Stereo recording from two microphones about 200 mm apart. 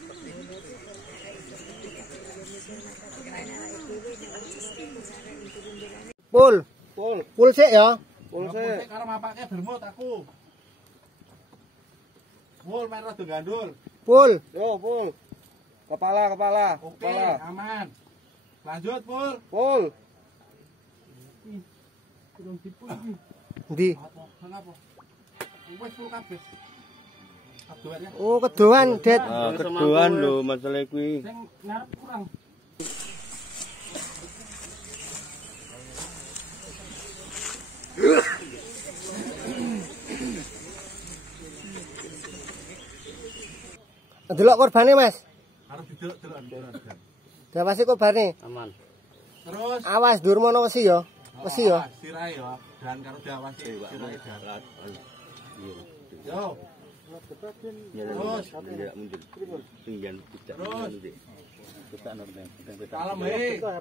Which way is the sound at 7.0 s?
35° right (ahead or behind).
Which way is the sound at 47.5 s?
15° right (ahead or behind).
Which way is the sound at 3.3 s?
50° left (ahead or behind).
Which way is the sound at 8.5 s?
35° right (ahead or behind).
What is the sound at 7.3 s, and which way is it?
A man's voice, 20° right (ahead or behind).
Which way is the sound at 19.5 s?
30° right (ahead or behind).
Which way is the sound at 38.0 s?
60° left (ahead or behind).